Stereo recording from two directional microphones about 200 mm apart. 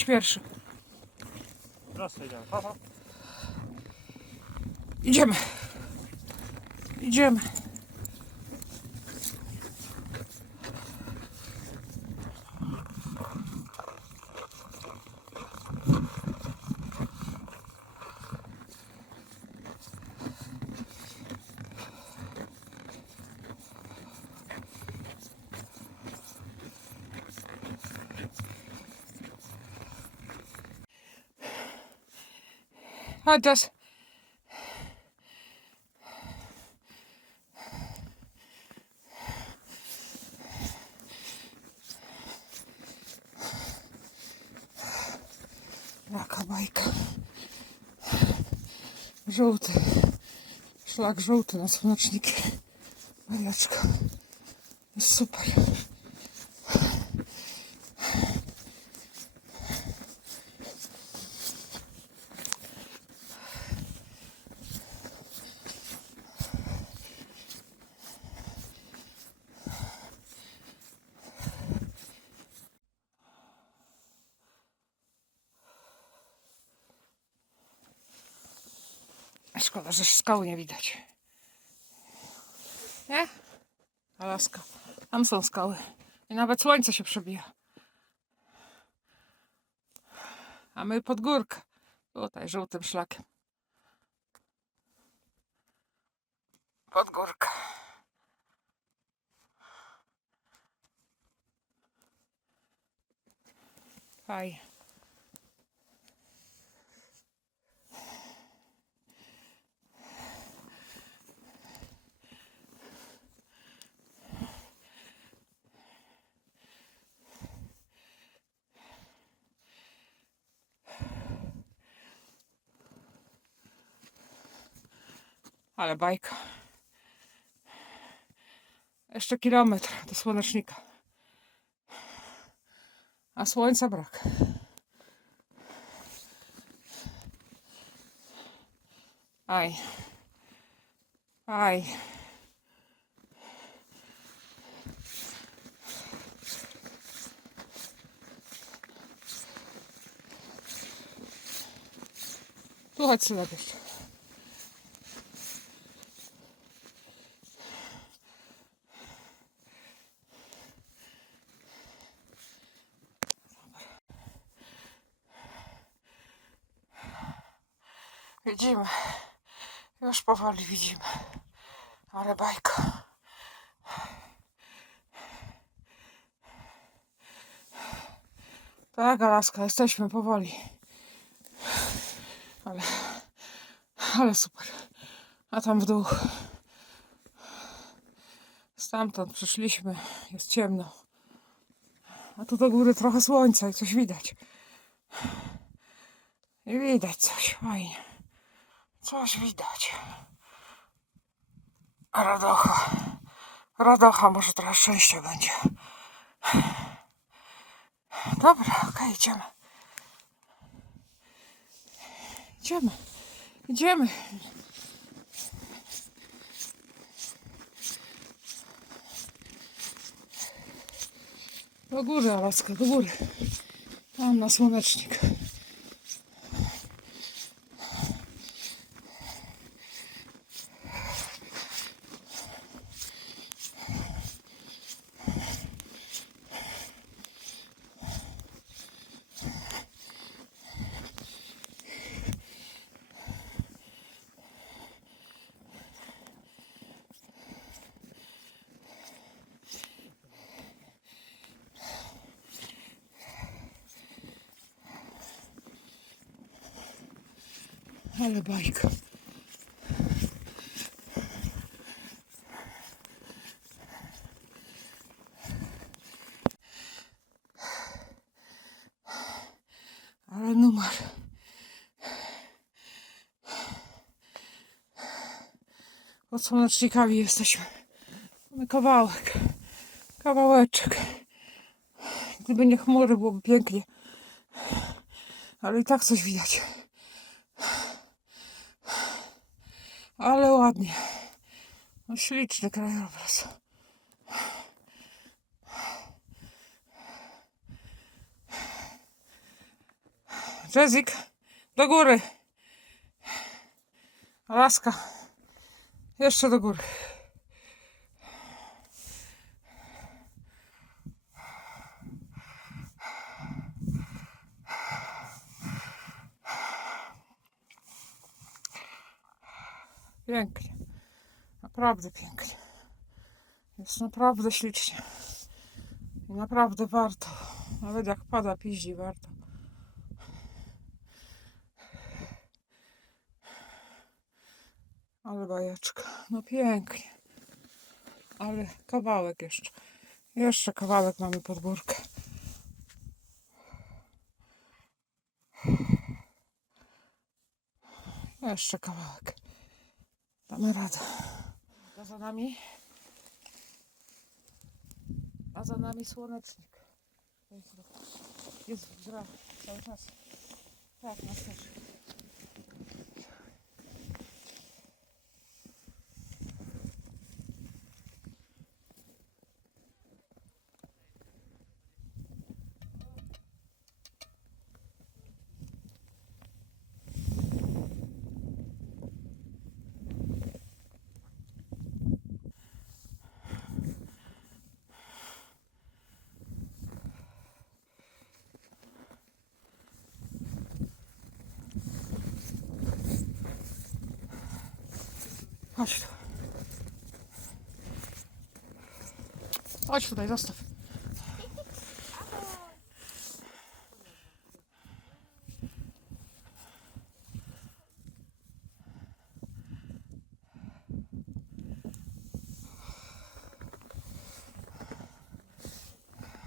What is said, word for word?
Pierwszy. Prosto idziemy. Ha, ha. Idziemy. Idziemy. A teraz jaka bajka. Żółty. Szlak żółty na słoneczniki. Mariaczka. Jest super. Szkoda, że skał nie widać. Nie? Alaska. Tam są skały. I nawet słońce się przebija. A my pod górkę. Tutaj żółtym szlakiem. Pod górkę. Fajnie. Ale bajka. Jeszcze kilometr do słonecznika. A słońca brak. Aj. Aj. Tu chodź sobie lepiej. Widzimy, już powoli widzimy, ale bajka. Tak, Alaska, jesteśmy powoli, ale, ale super. A tam w dół, stamtąd przyszliśmy, jest ciemno, a tu do góry trochę słońca i coś widać. I widać coś, fajnie. Coś widać. A radocha. Radocha, może teraz szczęście będzie. Dobra, okej, okay, idziemy. Idziemy, idziemy. Do góry, Alaska, do góry. Tam na słonecznik. Ale bajka. Ale numer. Pod słonecznikami jesteśmy. Mamy kawałek. Kawałeczek. Gdyby nie chmury, byłoby pięknie. Ale i tak coś widać. Ale ładnie. No śliczny krajobraz. Jessica, do góry. Alaska. Jeszcze do góry. Pięknie. Naprawdę pięknie. Jest naprawdę ślicznie. I naprawdę warto. Nawet jak pada piździ, warto. Ale bajeczka. No pięknie. Ale kawałek jeszcze. Jeszcze kawałek mamy pod górkę. Jeszcze kawałek. Damy radę. A za nami? A za nami słonecznik. Jest w gra cały czas. Tak, nas też. Chodź tu. Chodź tutaj, zostaw.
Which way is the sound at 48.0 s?
20° left (ahead or behind).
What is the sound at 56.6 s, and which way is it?
Dog, 20° left (ahead or behind).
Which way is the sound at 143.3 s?
15° left (ahead or behind).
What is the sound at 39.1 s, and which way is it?
Wheeze, 5° left (ahead or behind).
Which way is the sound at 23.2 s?
60° right (ahead or behind).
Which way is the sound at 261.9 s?
15° left (ahead or behind).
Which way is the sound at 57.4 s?
20° left (ahead or behind).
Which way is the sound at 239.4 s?
30° left (ahead or behind).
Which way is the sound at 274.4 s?
25° left (ahead or behind).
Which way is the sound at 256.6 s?
30° left (ahead or behind).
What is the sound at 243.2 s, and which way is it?
Snort, 15° left (ahead or behind).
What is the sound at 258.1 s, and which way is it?
Speech, 35° left (ahead or behind).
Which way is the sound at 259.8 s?
45° left (ahead or behind).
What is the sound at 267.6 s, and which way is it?
Breathing, 15° left (ahead or behind).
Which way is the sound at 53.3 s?
15° left (ahead or behind).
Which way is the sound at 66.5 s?
15° left (ahead or behind).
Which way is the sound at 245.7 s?
20° left (ahead or behind).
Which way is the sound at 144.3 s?
55° right (ahead or behind).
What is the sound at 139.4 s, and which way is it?
A woman's voice, 15° left (ahead or behind).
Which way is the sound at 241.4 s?
35° left (ahead or behind).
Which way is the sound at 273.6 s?
30° left (ahead or behind).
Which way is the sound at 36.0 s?
5° left (ahead or behind).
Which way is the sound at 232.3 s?
25° left (ahead or behind).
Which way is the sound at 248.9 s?
20° left (ahead or behind).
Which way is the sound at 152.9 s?
30° left (ahead or behind).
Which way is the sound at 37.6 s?
Centre (ahead or behind).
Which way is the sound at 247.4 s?
15° left (ahead or behind).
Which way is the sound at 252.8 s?
15° left (ahead or behind).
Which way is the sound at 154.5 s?
50° right (ahead or behind).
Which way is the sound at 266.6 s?
25° left (ahead or behind).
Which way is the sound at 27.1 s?
60° right (ahead or behind).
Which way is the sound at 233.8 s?
30° left (ahead or behind).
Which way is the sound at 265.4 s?
20° left (ahead or behind).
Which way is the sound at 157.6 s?
25° left (ahead or behind).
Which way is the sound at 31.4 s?
10° left (ahead or behind).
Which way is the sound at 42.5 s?
60° right (ahead or behind).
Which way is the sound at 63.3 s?
5° left (ahead or behind).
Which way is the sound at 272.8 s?
Centre (ahead or behind).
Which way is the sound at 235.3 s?
30° left (ahead or behind).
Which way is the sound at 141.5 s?
15° left (ahead or behind).